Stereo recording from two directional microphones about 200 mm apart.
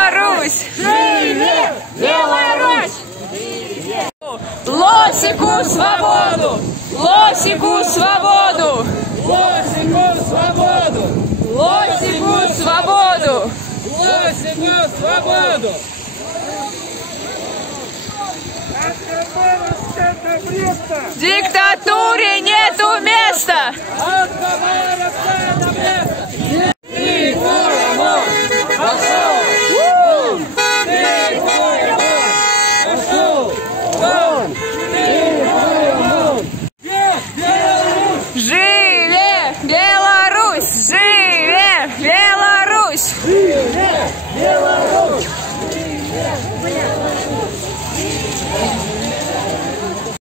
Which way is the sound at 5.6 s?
30° left (ahead or behind).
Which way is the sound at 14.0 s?
50° right (ahead or behind).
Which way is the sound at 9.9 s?
45° right (ahead or behind).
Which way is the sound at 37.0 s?
50° left (ahead or behind).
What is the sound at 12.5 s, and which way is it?
Speech, 20° left (ahead or behind).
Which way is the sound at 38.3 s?
10° left (ahead or behind).